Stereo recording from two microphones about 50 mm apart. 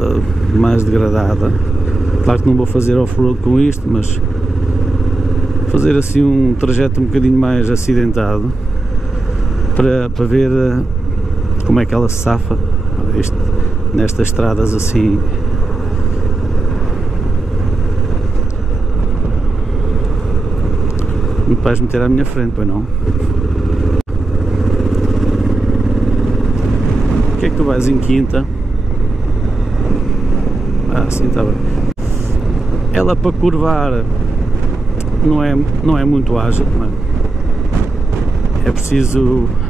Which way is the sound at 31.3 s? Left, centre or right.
Centre.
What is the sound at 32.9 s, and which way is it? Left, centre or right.
Speech, centre.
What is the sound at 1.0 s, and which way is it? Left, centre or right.
Speech, centre.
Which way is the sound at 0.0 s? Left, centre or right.
Centre.